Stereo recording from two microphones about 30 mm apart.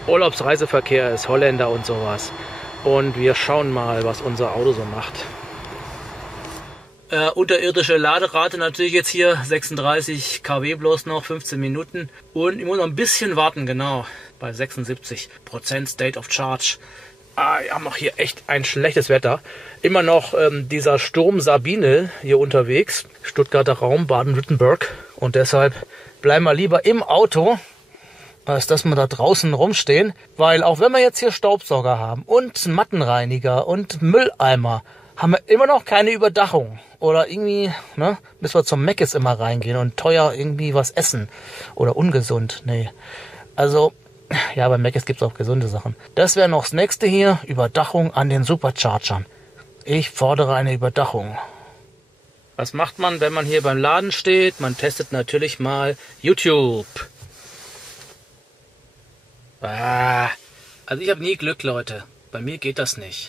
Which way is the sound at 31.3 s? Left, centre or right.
Centre.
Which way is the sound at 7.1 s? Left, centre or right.
Centre.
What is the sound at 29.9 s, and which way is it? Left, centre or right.
A man's voice, centre.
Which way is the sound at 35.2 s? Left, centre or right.
Centre.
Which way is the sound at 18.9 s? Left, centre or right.
Centre.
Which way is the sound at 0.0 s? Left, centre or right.
Centre.